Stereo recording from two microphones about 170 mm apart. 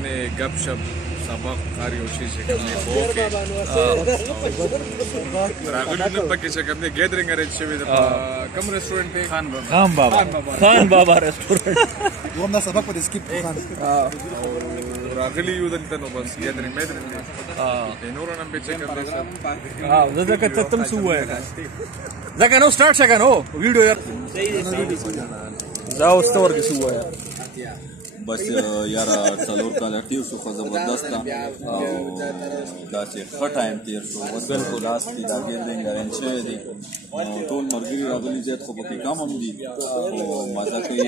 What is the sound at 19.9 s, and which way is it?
A man's voice, 70° right (ahead or behind).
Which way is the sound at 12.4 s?
50° left (ahead or behind).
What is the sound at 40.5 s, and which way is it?
Speech, 40° left (ahead or behind).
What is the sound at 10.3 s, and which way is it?
A man's voice, 45° right (ahead or behind).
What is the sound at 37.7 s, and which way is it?
Speech, 30° left (ahead or behind).